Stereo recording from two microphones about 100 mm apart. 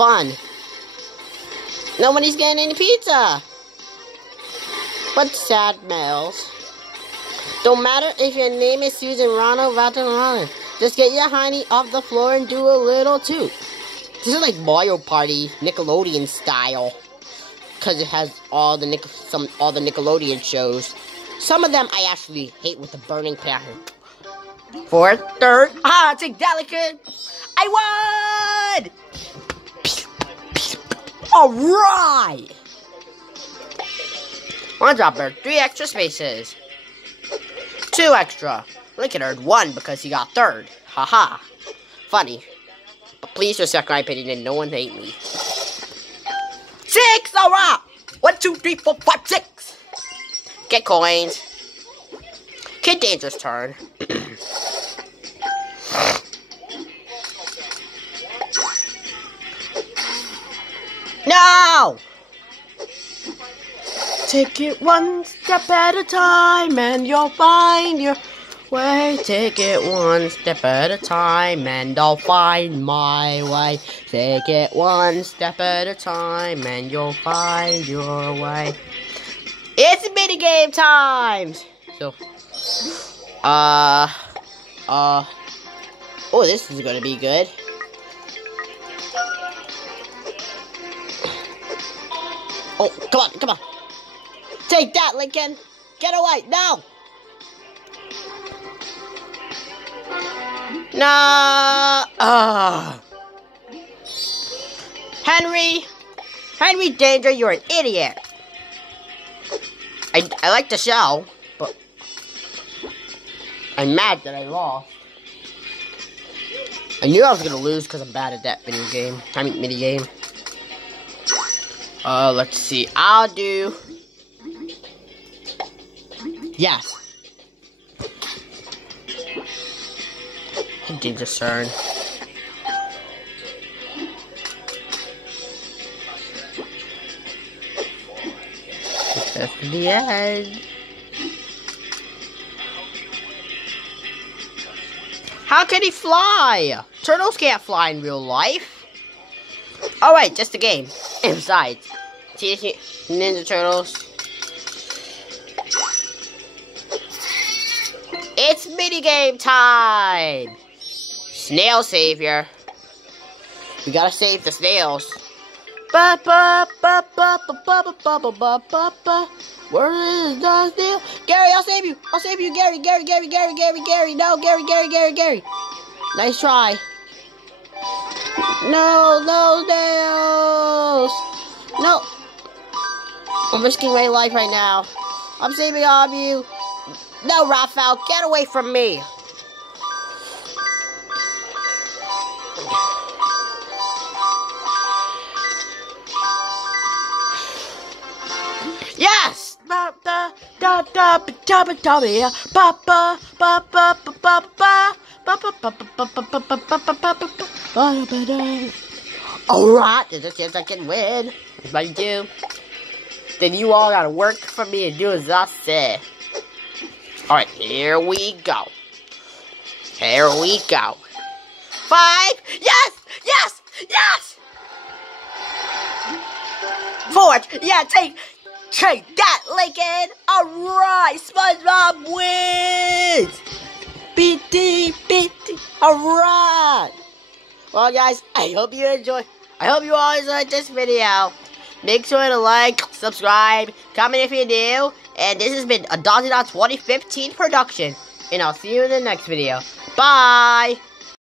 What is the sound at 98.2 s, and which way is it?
Music, 40° right (ahead or behind).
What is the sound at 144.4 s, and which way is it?
Music, 50° right (ahead or behind).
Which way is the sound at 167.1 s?
45° right (ahead or behind).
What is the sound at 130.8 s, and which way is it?
Speech, 15° left (ahead or behind).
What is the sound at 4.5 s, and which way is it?
Speech, 40° right (ahead or behind).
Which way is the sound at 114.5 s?
30° left (ahead or behind).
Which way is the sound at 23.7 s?
5° right (ahead or behind).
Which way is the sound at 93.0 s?
70° right (ahead or behind).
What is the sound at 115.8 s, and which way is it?
Music, 40° right (ahead or behind).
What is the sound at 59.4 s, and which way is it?
Music, 45° right (ahead or behind).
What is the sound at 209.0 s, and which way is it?
Speech, 40° right (ahead or behind).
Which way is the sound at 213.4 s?
25° left (ahead or behind).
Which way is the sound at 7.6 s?
55° right (ahead or behind).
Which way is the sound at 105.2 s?
Centre (ahead or behind).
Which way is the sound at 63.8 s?
45° right (ahead or behind).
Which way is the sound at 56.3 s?
45° right (ahead or behind).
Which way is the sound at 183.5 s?
55° right (ahead or behind).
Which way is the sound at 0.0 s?
45° right (ahead or behind).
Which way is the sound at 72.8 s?
60° right (ahead or behind).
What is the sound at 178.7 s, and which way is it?
A woman's voice, 60° right (ahead or behind).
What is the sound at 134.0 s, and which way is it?
Music, 50° right (ahead or behind).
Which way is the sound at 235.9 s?
60° right (ahead or behind).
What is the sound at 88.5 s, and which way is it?
Music, 35° right (ahead or behind).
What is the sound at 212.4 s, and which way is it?
Music, 45° right (ahead or behind).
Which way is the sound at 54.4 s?
50° right (ahead or behind).